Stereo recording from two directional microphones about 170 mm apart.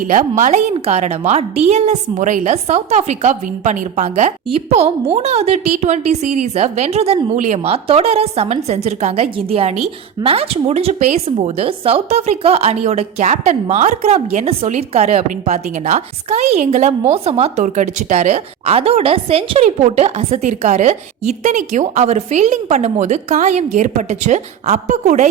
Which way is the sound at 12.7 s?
40° right (ahead or behind).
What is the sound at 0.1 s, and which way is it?
A woman's voice, 50° right (ahead or behind).